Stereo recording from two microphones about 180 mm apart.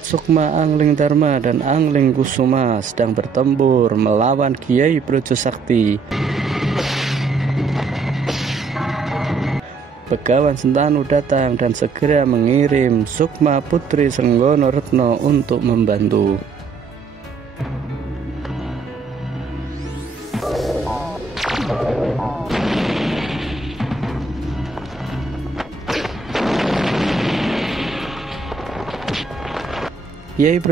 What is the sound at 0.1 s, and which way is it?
A man's voice, 40° right (ahead or behind).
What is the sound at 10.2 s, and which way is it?
Speech, 40° right (ahead or behind).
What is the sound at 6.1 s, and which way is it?
Music, centre (ahead or behind).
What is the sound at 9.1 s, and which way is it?
Music, centre (ahead or behind).